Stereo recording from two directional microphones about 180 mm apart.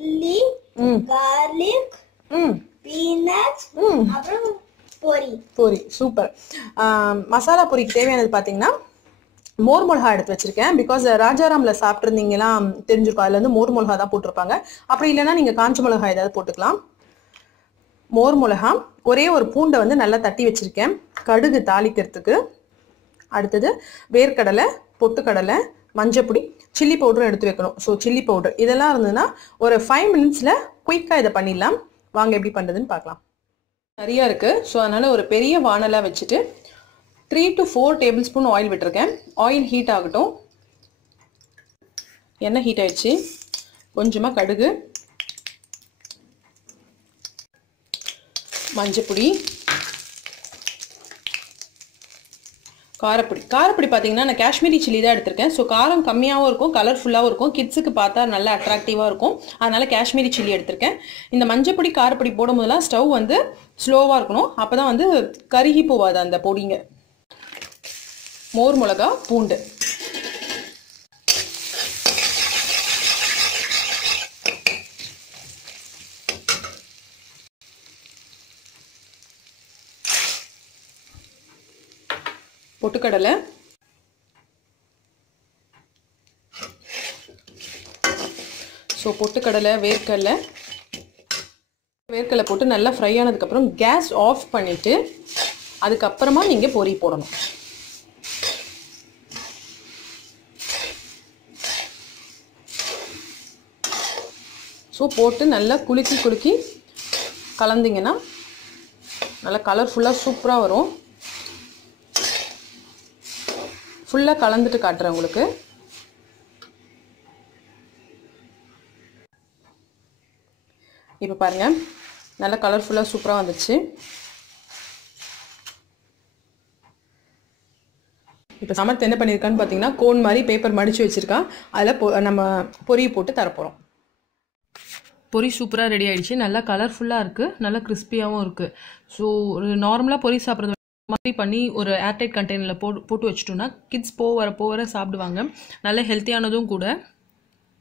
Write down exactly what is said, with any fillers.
Chilli, garlic, peanuts, அப்புறம் பொரி. பொரி சூப்பர். மசாலா பொரிக்கு தேவையானது பாத்தீங்கன்னா மோர் மிளகா எடுத்து வச்சிருக்கேன். பிகாஸ் ராஜாராம்ல சாப்பிட்டுருந்தீங்கன்னா தெரிஞ்சிருக்கும், அதுல இருந்து மோர் மிளகா தான் போட்டிருப்பாங்க. அப்படி இல்லைன்னா நீங்க காஞ்ச மிளகா ஏதாவது போட்டுக்கலாம். மோர் மிளகா, ஒரே ஒரு பூண்டை வந்து நல்லா தட்டி வச்சிருக்கேன் கடுகு தாளிக்கிறதுக்கு. அடுத்தது வேர்க்கடலை, பொட்டுக்கடலை, மஞ்சப்பொடி, சில்லி பவுடரும் எடுத்து வைக்கணும். ஸோ சில்லி பவுடர் இதெல்லாம் இருந்ததுன்னா ஒரு ஃபைவ் மினிட்ஸ்ல குயிக்கா இதை பண்ணிடலாம். வாங்க எப்படி பண்றதுன்னு பார்க்கலாம். நிறைய இருக்கு, ஸோ அதனால ஒரு பெரிய வானலா வச்சுட்டு three to four table spoon oil விட்டுருக்கேன். ஆயில் ஹீட் ஆகட்டும். எண்ணெய் ஹீட் ஆயிடுச்சு. கொஞ்சமாக கடுகு, மஞ்சப்பொடி, காரப்பொடி. காரப்பொடி பார்த்தீங்கன்னா நான் காஷ்மீரி சில்லி தான் எடுத்திருக்கேன். ஸோ காரம் கம்மியாகவும் இருக்கும், கலர்ஃபுல்லாகவும் இருக்கும், கிட்ஸுக்கு பார்த்தா நல்லா அட்ராக்டிவாக இருக்கும். அதனால காஷ்மீரி சில்லி எடுத்திருக்கேன். இந்த மஞ்சப்பொடி காரப்பொடி போடும் போதெல்லாம் ஸ்டவ் வந்து ஸ்லோவாக இருக்கணும், அப்போ தான் வந்து கருகி போவாது அந்த பொடிங்க. மோர் மிளகா, பூண்டு, பொட்டுக்கடலை, ஸோ பொட்டுக்கடலை, வேர்க்கடலை வேர்க்கடலை போட்டு நல்லா ஃப்ரை ஆனதுக்கப்புறம் கேஸ் ஆஃப் பண்ணிவிட்டு அதுக்கப்புறமா நீங்கள் பொரி போடணும். ஸோ போட்டு நல்லா குலுக்கி குலுக்கி கலந்திங்கன்னா நல்லா கலர்ஃபுல்லாக சூப்பராக வரும். ஃபுல்லாக கலந்துட்டு காட்டுறேன் உங்களுக்கு. இப்போ பாருங்கள், நல்லா கலர்ஃபுல்லாக சூப்பராக வந்துச்சு. இப்போ சமர்த்து என்ன பண்ணியிருக்கான்னு பார்த்தீங்கன்னா கோன் மாதிரி பேப்பர் மடித்து வச்சுருக்கா. அதில் பொ நம்ம பொரி போட்டு தரப்போகிறோம். பொரி சூப்பராக ரெடி ஆகிடுச்சு. நல்லா கலர்ஃபுல்லாக இருக்குது, நல்லா கிறிஸ்பியாகவும் இருக்குது. ஸோ ஒரு நார்மலாக பொரி சாப்பிட்றது மாதிரி பண்ணி ஒரு ஏர்டைட் கண்டெய்னரில் போ போட்டு வச்சுட்டோன்னா கிட்ஸ் போக வர போக வர சாப்பிடுவாங்க. நல்ல ஹெல்த்தியானதும் கூட.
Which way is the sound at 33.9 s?
30° left (ahead or behind).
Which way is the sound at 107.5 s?
25° left (ahead or behind).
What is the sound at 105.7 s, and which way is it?
Speech, 25° left (ahead or behind).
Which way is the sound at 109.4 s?
25° left (ahead or behind).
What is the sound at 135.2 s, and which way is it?
A woman's voice, 10° left (ahead or behind).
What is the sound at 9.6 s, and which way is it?
Speech, 5° left (ahead or behind).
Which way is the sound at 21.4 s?
10° left (ahead or behind).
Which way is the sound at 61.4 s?
30° left (ahead or behind).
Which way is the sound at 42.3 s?
30° left (ahead or behind).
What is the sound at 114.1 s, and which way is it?
Speech, 20° left (ahead or behind).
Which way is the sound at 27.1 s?
Centre (ahead or behind).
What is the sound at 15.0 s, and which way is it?
Speech, 15° left (ahead or behind).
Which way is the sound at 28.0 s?
15° left (ahead or behind).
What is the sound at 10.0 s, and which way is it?
Speech, 15° left (ahead or behind).